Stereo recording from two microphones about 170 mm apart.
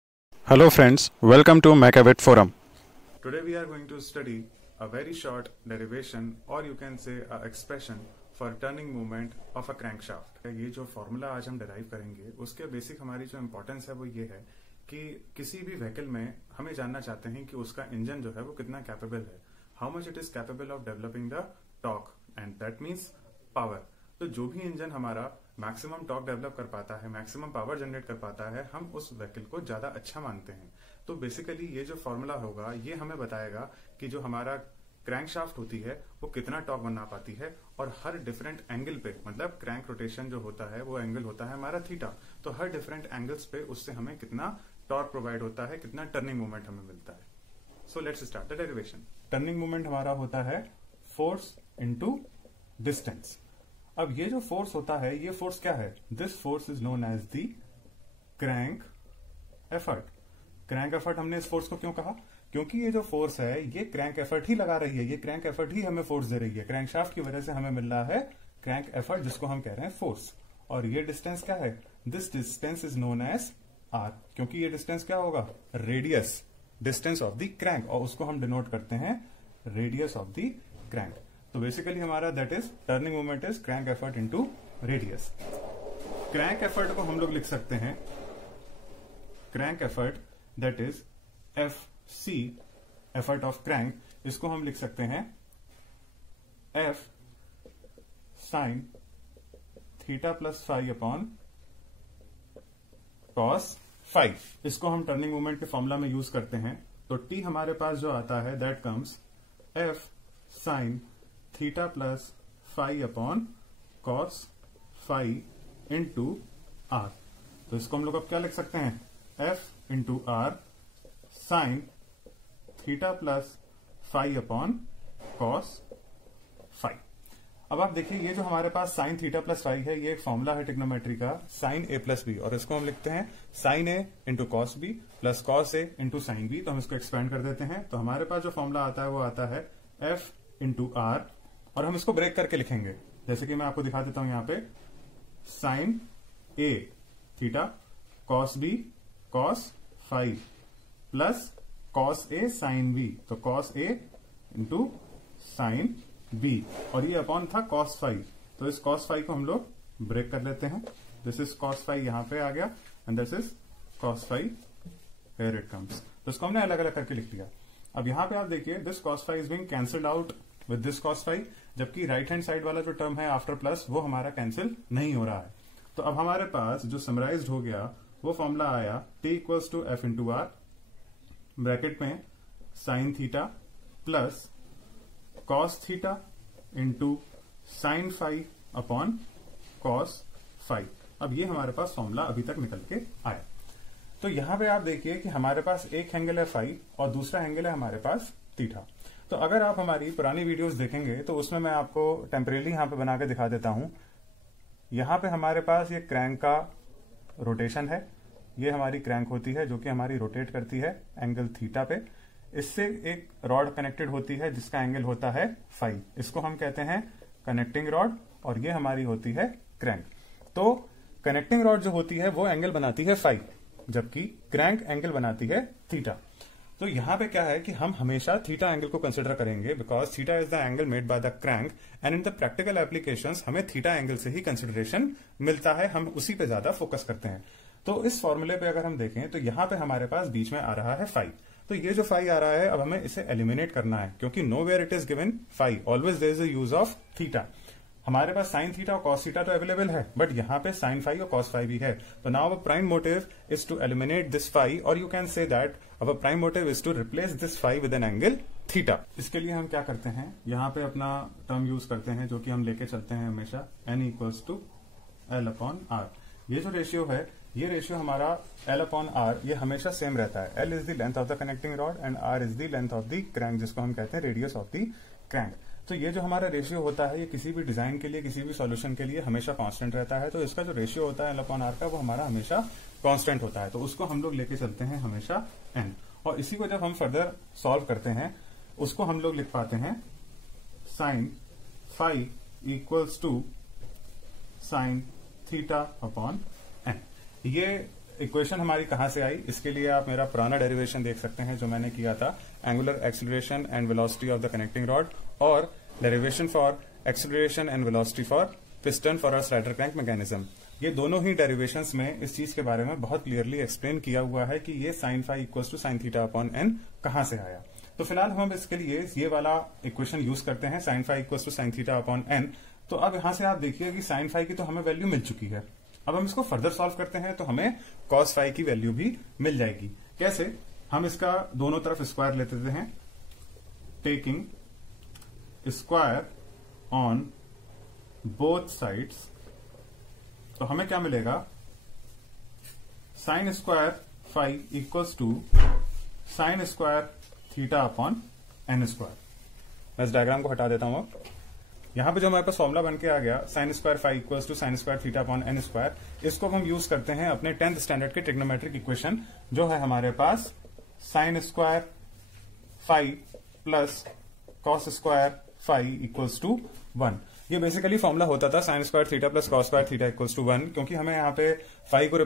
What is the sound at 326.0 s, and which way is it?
Speech, 35° left (ahead or behind).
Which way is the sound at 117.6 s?
30° left (ahead or behind).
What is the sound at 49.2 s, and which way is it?
Speech, 45° left (ahead or behind).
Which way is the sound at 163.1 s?
25° left (ahead or behind).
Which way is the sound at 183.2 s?
25° left (ahead or behind).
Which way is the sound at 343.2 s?
30° left (ahead or behind).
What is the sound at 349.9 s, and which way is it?
Speech, 35° left (ahead or behind).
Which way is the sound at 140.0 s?
30° left (ahead or behind).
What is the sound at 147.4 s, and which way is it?
Speech, 25° left (ahead or behind).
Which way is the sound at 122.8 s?
25° left (ahead or behind).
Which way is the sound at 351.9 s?
45° left (ahead or behind).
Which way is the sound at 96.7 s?
35° left (ahead or behind).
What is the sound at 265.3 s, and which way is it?
Speech, 30° left (ahead or behind).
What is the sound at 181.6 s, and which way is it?
Speech, 30° left (ahead or behind).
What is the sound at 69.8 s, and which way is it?
Speech, 40° left (ahead or behind).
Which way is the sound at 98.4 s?
35° left (ahead or behind).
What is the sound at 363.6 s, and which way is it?
Speech, 25° left (ahead or behind).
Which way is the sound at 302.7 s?
45° left (ahead or behind).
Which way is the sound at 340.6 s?
30° left (ahead or behind).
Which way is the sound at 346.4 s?
30° left (ahead or behind).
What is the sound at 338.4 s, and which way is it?
Speech, 25° left (ahead or behind).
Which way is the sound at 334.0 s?
35° left (ahead or behind).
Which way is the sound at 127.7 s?
30° left (ahead or behind).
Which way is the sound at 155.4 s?
25° left (ahead or behind).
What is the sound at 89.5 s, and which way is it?
Speech, 45° left (ahead or behind).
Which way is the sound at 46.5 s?
5° right (ahead or behind).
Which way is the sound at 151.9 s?
30° left (ahead or behind).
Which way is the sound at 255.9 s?
45° left (ahead or behind).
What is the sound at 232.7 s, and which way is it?
A man's voice, 45° left (ahead or behind).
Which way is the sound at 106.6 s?
20° left (ahead or behind).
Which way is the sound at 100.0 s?
35° left (ahead or behind).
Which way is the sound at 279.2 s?
40° left (ahead or behind).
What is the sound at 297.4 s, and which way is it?
Speech, 45° left (ahead or behind).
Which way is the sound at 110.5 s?
30° left (ahead or behind).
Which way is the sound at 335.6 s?
30° left (ahead or behind).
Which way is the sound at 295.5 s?
20° left (ahead or behind).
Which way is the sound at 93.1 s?
35° left (ahead or behind).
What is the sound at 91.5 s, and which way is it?
Speech, 40° left (ahead or behind).